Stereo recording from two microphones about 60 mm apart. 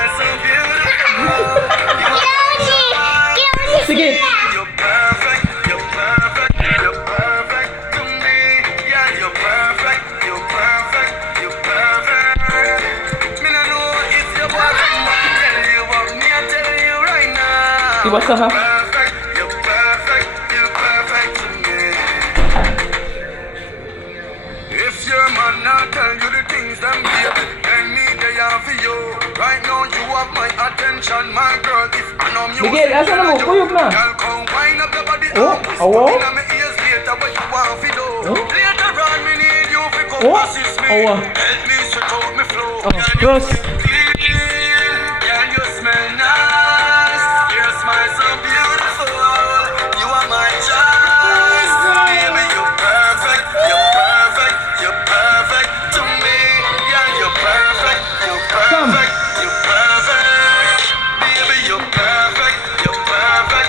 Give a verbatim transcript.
Sige. Iwas na ha. Miguel, asa na mo? Kuyog na. Oh, awa? Oh? Oh, awa. Oh, cross.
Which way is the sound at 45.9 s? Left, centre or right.
Right.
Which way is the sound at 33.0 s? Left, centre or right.
Right.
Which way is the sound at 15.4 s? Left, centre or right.
Right.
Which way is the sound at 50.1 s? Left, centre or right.
Right.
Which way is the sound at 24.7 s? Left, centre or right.
Right.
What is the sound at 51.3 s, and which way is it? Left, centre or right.
Music, right.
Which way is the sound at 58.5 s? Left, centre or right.
Right.